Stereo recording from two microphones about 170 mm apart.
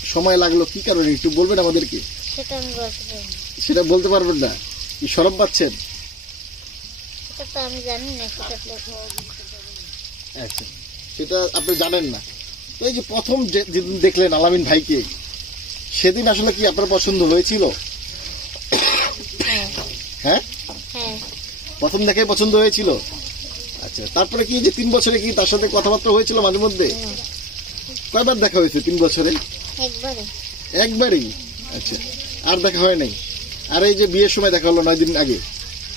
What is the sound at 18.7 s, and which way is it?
Cough, 55° left (ahead or behind).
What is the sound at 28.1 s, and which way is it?
Speech, 50° left (ahead or behind).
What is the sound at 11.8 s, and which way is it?
Speech, 50° left (ahead or behind).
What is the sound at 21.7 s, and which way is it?
Speech, 55° left (ahead or behind).